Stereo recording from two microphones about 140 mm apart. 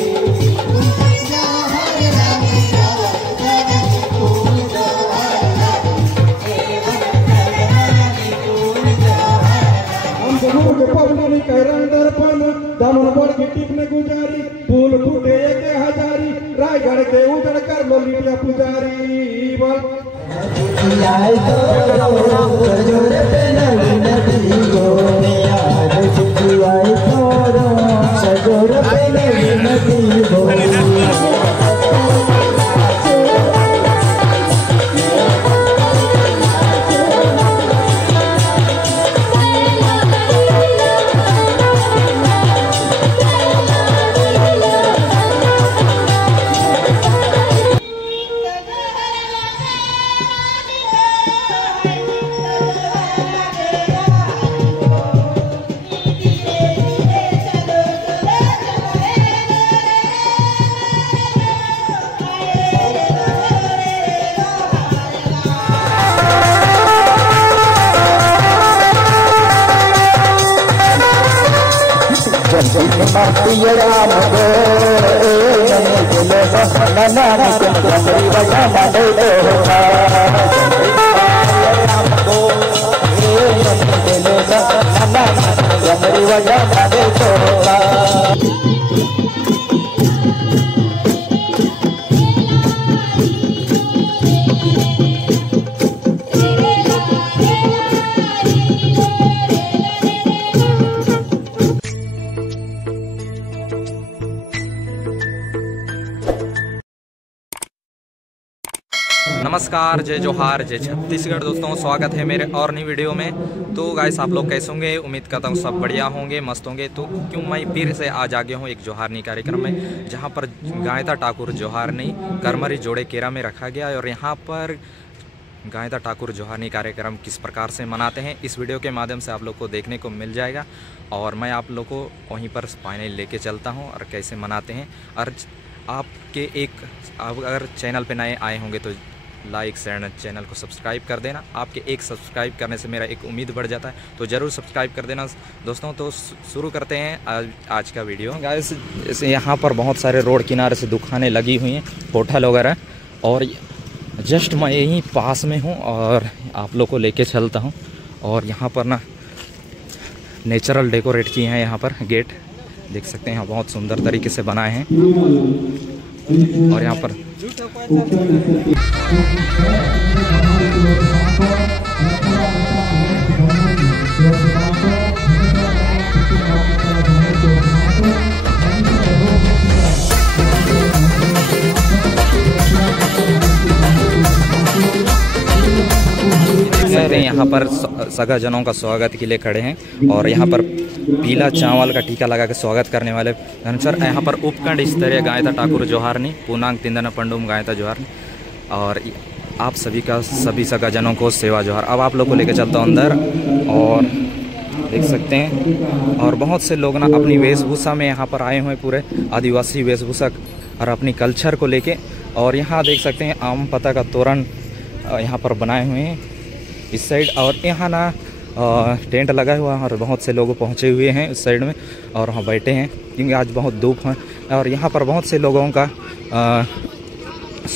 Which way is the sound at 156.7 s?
40° right (ahead or behind).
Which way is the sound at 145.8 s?
20° left (ahead or behind).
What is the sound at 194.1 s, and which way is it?
Speech, 5° right (ahead or behind).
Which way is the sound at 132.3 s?
5° left (ahead or behind).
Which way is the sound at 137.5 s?
5° right (ahead or behind).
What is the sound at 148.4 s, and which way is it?
Speech, 20° right (ahead or behind).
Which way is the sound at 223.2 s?
15° right (ahead or behind).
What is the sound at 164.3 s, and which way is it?
Speech, 15° right (ahead or behind).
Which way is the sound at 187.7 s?
20° right (ahead or behind).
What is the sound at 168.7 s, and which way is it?
Music, centre (ahead or behind).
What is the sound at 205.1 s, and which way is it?
A man's voice, 5° right (ahead or behind).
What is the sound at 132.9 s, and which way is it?
Speech, 5° right (ahead or behind).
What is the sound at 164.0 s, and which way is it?
Speech, centre (ahead or behind).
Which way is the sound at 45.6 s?
15° left (ahead or behind).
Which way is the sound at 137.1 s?
20° left (ahead or behind).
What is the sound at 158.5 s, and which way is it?
Speech, 15° right (ahead or behind).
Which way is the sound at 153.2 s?
40° right (ahead or behind).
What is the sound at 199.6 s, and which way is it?
Speech, 20° right (ahead or behind).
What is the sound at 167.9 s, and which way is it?
A man's voice, 50° left (ahead or behind).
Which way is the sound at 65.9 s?
20° right (ahead or behind).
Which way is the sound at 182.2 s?
Centre (ahead or behind).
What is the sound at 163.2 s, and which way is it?
Speech, 15° right (ahead or behind).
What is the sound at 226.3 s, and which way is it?
A man's voice, centre (ahead or behind).